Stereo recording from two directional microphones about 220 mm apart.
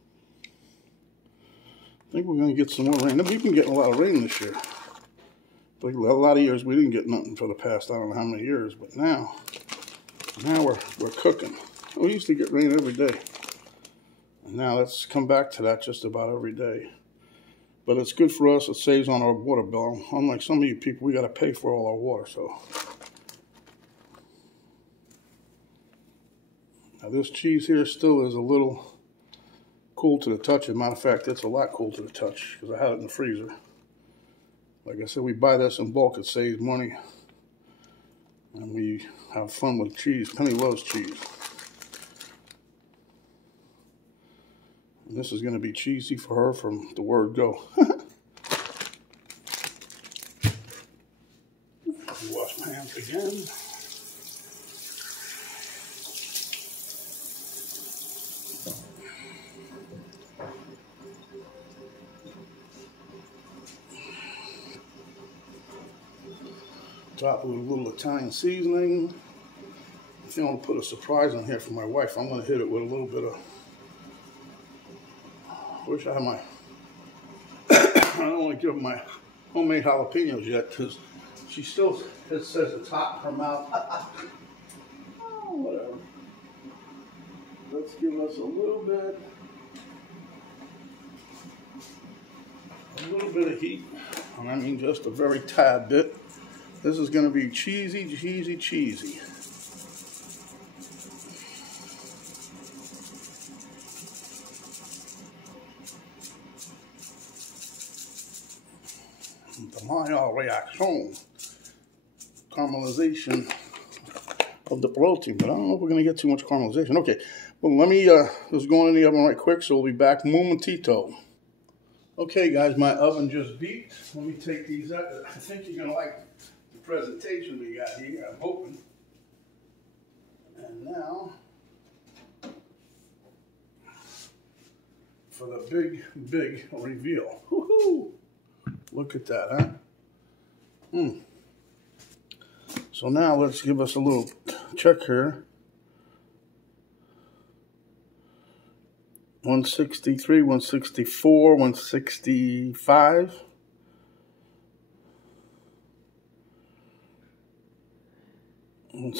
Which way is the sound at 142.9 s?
30° left (ahead or behind).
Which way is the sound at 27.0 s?
35° left (ahead or behind).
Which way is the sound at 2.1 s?
40° left (ahead or behind).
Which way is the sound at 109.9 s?
45° left (ahead or behind).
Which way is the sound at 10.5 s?
35° left (ahead or behind).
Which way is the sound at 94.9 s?
50° left (ahead or behind).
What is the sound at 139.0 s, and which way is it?
Speech, 45° left (ahead or behind).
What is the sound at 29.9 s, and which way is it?
Speech, 40° left (ahead or behind).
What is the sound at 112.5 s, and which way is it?
A man's voice, 50° left (ahead or behind).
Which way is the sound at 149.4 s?
25° left (ahead or behind).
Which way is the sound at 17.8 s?
35° left (ahead or behind).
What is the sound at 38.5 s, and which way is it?
Speech, 35° left (ahead or behind).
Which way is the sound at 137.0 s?
55° left (ahead or behind).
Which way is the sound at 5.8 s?
35° left (ahead or behind).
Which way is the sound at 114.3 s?
40° left (ahead or behind).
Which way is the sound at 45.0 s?
35° left (ahead or behind).